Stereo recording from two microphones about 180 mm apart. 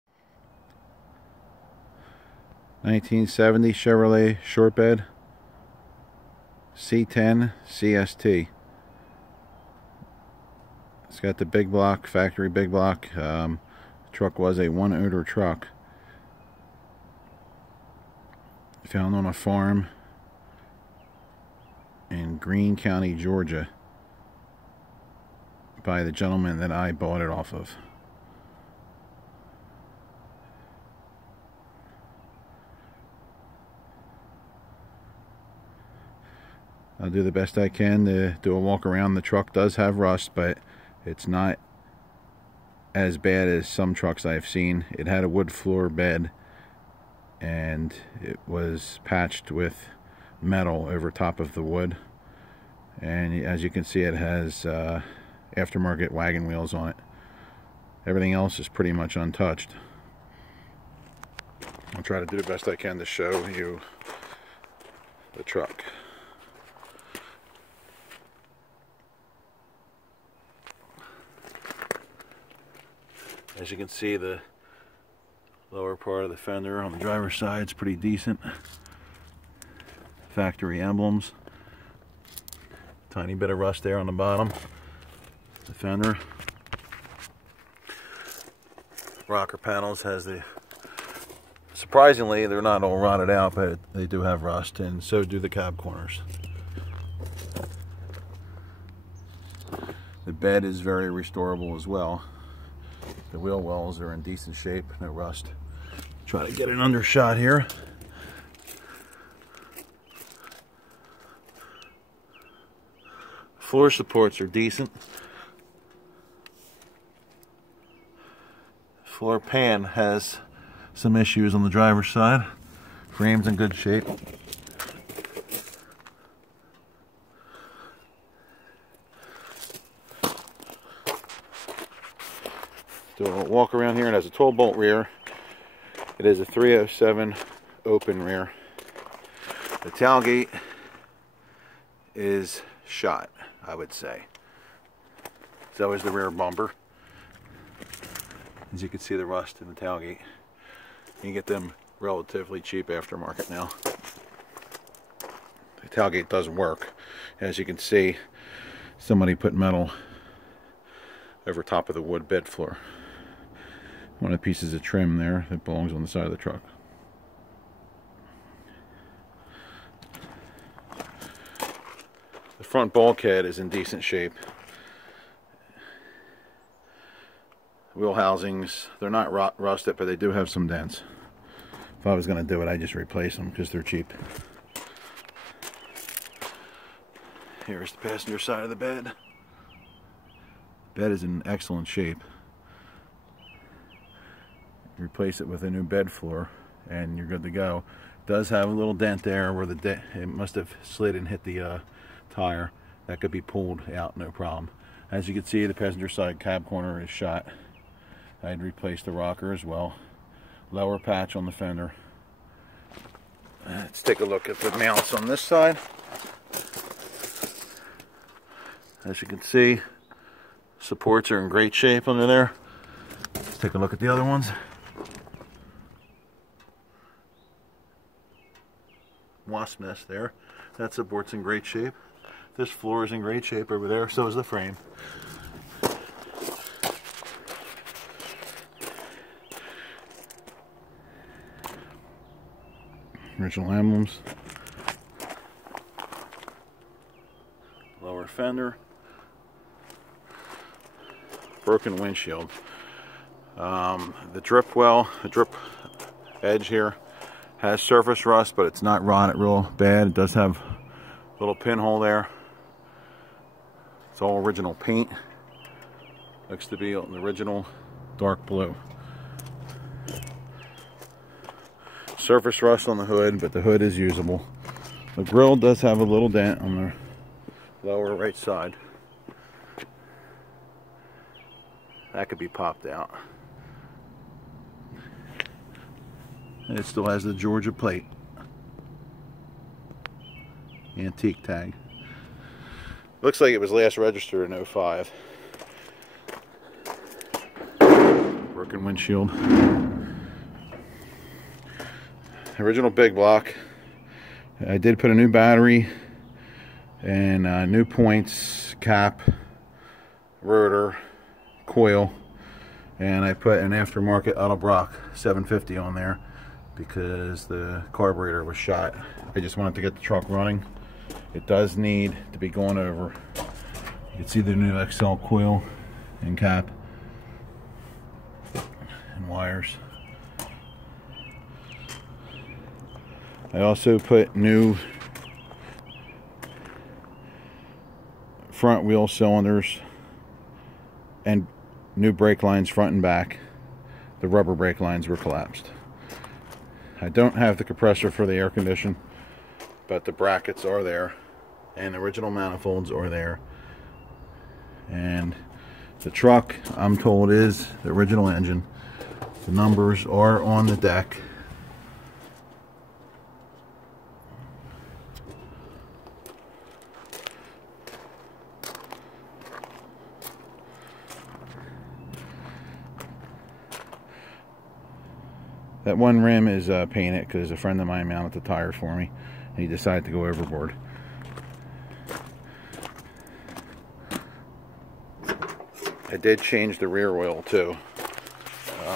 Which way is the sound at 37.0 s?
5° right (ahead or behind).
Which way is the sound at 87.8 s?
10° right (ahead or behind).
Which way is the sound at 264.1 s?
15° right (ahead or behind).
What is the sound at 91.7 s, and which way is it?
Speech, 10° right (ahead or behind).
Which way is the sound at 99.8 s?
20° right (ahead or behind).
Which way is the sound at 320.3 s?
10° right (ahead or behind).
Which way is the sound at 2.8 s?
Centre (ahead or behind).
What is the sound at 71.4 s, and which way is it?
Crumpling, 25° left (ahead or behind).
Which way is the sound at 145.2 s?
10° right (ahead or behind).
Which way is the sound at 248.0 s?
10° right (ahead or behind).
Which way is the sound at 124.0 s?
20° right (ahead or behind).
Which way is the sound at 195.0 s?
10° right (ahead or behind).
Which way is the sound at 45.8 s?
5° right (ahead or behind).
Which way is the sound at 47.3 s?
Centre (ahead or behind).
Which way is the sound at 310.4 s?
5° right (ahead or behind).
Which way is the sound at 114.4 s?
45° right (ahead or behind).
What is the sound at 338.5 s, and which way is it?
Speech, 5° right (ahead or behind).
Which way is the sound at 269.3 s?
20° right (ahead or behind).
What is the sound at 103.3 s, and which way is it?
Speech, 20° right (ahead or behind).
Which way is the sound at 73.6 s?
5° left (ahead or behind).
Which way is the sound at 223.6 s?
10° right (ahead or behind).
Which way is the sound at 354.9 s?
5° right (ahead or behind).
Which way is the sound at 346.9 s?
5° right (ahead or behind).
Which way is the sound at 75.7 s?
5° left (ahead or behind).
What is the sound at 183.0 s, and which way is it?
Speech, 10° right (ahead or behind).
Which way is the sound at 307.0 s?
5° right (ahead or behind).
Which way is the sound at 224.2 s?
5° left (ahead or behind).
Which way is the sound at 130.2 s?
25° right (ahead or behind).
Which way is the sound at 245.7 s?
10° right (ahead or behind).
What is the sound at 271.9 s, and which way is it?
Speech, 10° right (ahead or behind).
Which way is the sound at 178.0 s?
5° right (ahead or behind).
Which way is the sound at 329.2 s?
15° right (ahead or behind).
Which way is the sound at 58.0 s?
5° right (ahead or behind).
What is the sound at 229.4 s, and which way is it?
Speech, 10° right (ahead or behind).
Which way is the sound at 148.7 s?
Centre (ahead or behind).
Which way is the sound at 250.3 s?
5° right (ahead or behind).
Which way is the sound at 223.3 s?
30° right (ahead or behind).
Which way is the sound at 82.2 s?
30° right (ahead or behind).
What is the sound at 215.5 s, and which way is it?
Speech, 15° right (ahead or behind).